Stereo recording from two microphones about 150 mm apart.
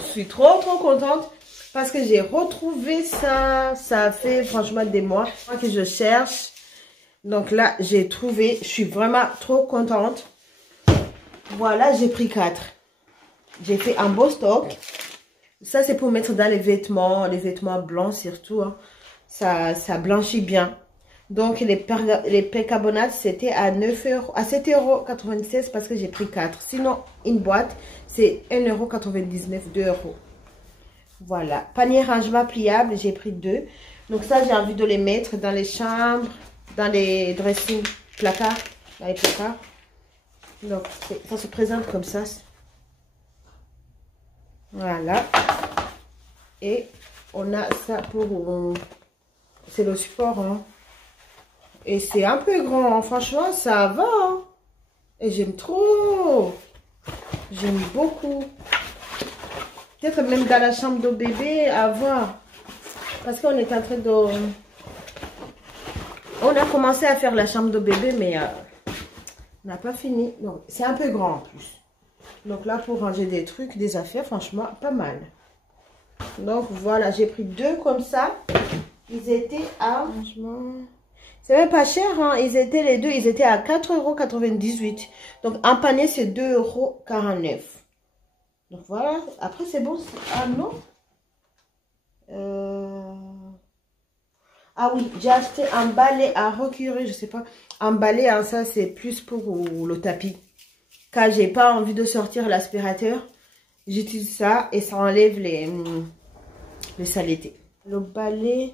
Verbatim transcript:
Je suis trop trop contente parce que j'ai retrouvé ça. Ça a fait franchement des mois que je cherche. Donc là, j'ai trouvé. Je suis vraiment trop contente. Voilà, j'ai pris quatre. J'ai fait un beau stock. Ça, c'est pour mettre dans les vêtements, les vêtements blancs surtout. Hein. Ça, ça blanchit bien. Donc, les, les percarbonates, c'était à neuf euros, à sept euros quatre-vingt-seize parce que j'ai pris quatre. Sinon, une boîte, c'est un euro quatre-vingt-dix-neuf, deux euros. Voilà. Panier rangement pliable, j'ai pris deux. Donc ça, j'ai envie de les mettre dans les chambres, dans les dressing placards. Dans les placards. Donc, ça se présente comme ça. Voilà. Et on a ça pour... C'est le support, hein. Et c'est un peu grand, hein. Franchement, ça va. Hein. Et j'aime trop. J'aime beaucoup. Peut-être même dans la chambre de bébé, à voir. Parce qu'on est en train de... On a commencé à faire la chambre de bébé, mais euh, on n'a pas fini. Donc, c'est un peu grand en plus. Donc là, pour ranger des trucs, des affaires, franchement, pas mal. Donc voilà, j'ai pris deux comme ça. Ils étaient à... Franchement... C'est même pas cher, hein. Ils étaient les deux, ils étaient à quatre euros quatre-vingt-dix-huit. Donc, un panier, c'est deux euros quarante-neuf. Donc, voilà. Après, c'est bon. Ah, non. Euh... Ah oui, j'ai acheté un balai à recurer, je sais pas. Un balai, hein, ça, c'est plus pour le tapis. Quand j'ai pas envie de sortir l'aspirateur, j'utilise ça et ça enlève les, les saletés. Le balai...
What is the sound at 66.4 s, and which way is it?
Speech, 10° left (ahead or behind).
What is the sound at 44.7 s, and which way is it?
Speech, 10° left (ahead or behind).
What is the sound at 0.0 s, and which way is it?
Speech, 10° right (ahead or behind).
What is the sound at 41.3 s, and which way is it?
A woman's voice, centre (ahead or behind).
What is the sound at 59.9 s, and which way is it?
Speech, 10° left (ahead or behind).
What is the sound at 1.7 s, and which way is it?
Speech, 10° left (ahead or behind).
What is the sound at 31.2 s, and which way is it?
A woman's voice, 10° left (ahead or behind).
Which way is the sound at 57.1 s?
10° left (ahead or behind).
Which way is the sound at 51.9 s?
10° left (ahead or behind).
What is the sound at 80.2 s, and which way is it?
A woman's voice, 15° left (ahead or behind).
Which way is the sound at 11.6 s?
Centre (ahead or behind).